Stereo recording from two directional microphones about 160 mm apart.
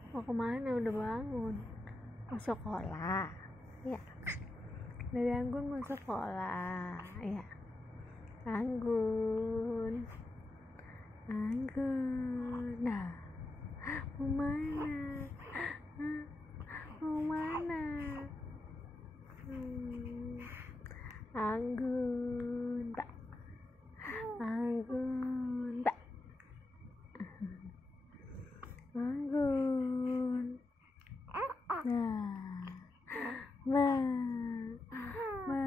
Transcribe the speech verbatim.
Mau kemana? Udah bangun. Mau sekolah. Ya. Dari Anggun mau sekolah. Ya. Anggun. Anggun. Nah. Mau mana? Hah? Mau mana? Hmm. Anggun. Tak. Anggun. Tak. Anggun. Nah. Nah.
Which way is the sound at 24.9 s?
Centre (ahead or behind).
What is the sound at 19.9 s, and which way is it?
Music, 15° right (ahead or behind).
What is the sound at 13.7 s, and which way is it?
Music, 15° left (ahead or behind).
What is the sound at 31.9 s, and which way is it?
Wail, 25° left (ahead or behind).